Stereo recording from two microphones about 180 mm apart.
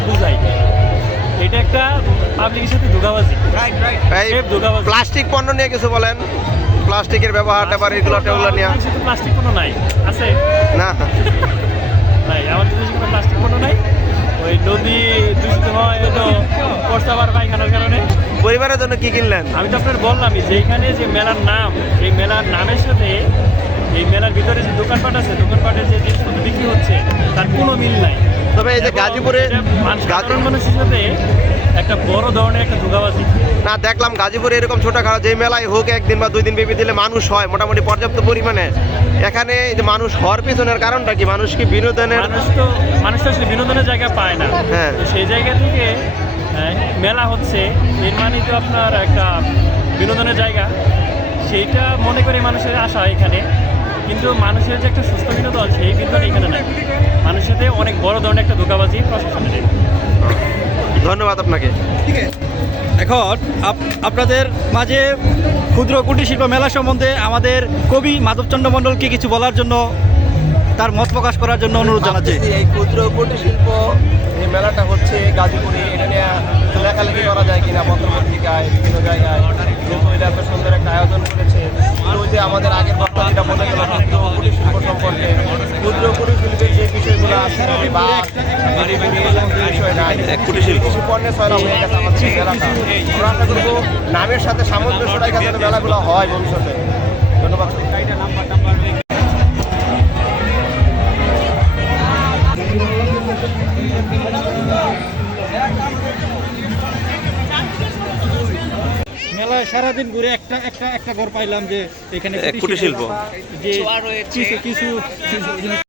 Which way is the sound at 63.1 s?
5° right (ahead or behind).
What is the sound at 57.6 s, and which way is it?
Speech, 10° right (ahead or behind).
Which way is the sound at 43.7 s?
5° right (ahead or behind).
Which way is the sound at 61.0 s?
5° right (ahead or behind).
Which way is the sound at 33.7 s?
5° right (ahead or behind).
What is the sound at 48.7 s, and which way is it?
Speech, 15° right (ahead or behind).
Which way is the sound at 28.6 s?
5° left (ahead or behind).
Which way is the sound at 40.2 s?
5° left (ahead or behind).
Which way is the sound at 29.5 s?
10° right (ahead or behind).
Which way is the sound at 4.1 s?
5° right (ahead or behind).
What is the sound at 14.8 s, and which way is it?
Speech, 10° right (ahead or behind).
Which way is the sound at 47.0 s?
10° right (ahead or behind).